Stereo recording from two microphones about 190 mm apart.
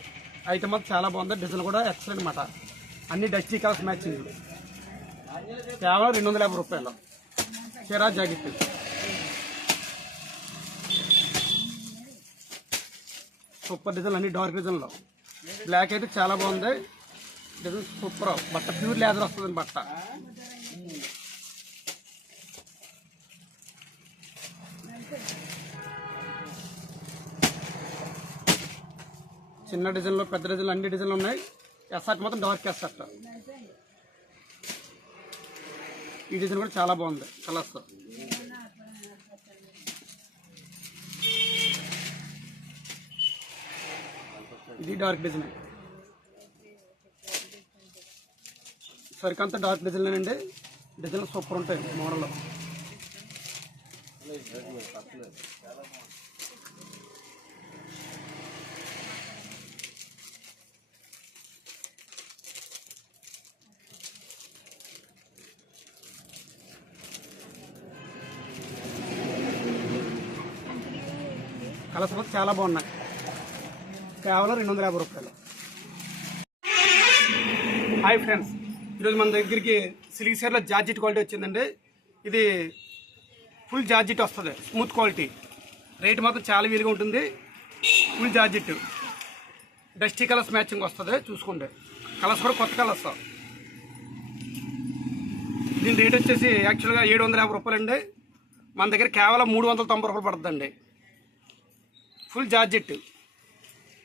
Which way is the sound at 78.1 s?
15° right (ahead or behind).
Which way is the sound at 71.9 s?
10° right (ahead or behind).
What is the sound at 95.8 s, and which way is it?
Speech, 25° right (ahead or behind).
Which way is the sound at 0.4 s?
10° right (ahead or behind).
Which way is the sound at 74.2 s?
20° right (ahead or behind).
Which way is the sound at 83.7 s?
15° right (ahead or behind).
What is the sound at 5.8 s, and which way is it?
Speech, 15° right (ahead or behind).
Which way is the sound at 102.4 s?
20° right (ahead or behind).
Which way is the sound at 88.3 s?
10° right (ahead or behind).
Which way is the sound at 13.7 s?
20° right (ahead or behind).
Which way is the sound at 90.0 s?
20° right (ahead or behind).